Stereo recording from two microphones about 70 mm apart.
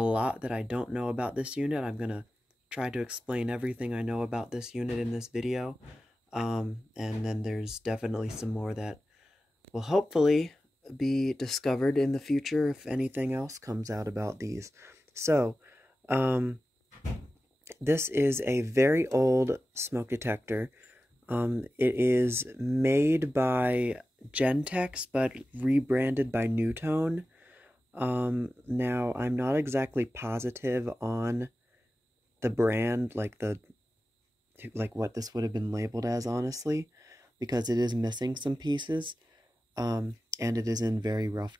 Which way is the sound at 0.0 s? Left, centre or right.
Centre.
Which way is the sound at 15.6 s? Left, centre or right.
Right.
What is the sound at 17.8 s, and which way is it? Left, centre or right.
Speech, right.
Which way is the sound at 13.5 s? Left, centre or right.
Right.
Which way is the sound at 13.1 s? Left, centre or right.
Right.